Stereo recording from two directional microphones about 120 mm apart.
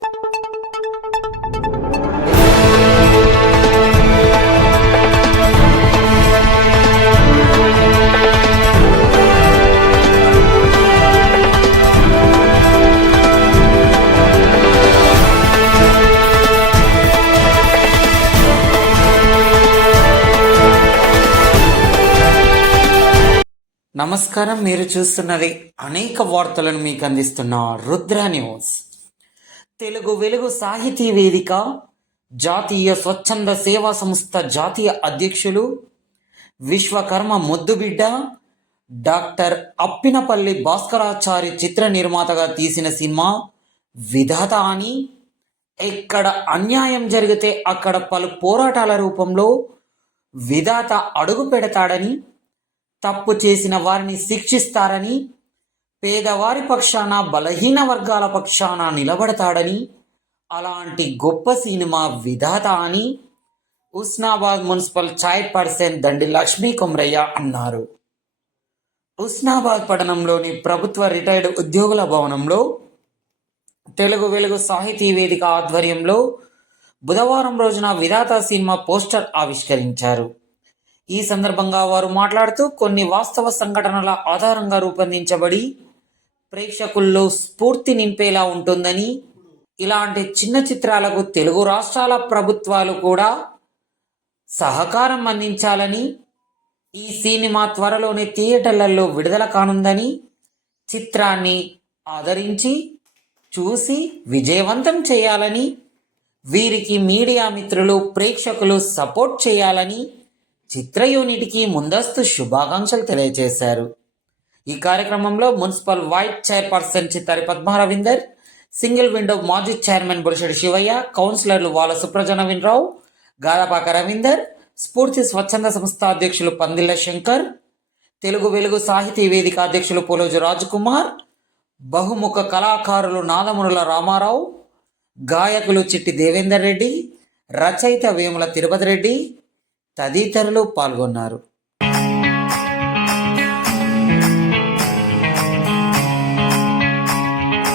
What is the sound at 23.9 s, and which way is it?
A woman's voice, 15° right (ahead or behind).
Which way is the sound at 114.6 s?
20° right (ahead or behind).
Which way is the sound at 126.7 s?
20° right (ahead or behind).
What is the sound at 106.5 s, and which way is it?
Speech, 20° right (ahead or behind).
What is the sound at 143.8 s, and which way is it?
Music, centre (ahead or behind).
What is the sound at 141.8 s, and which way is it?
Music, centre (ahead or behind).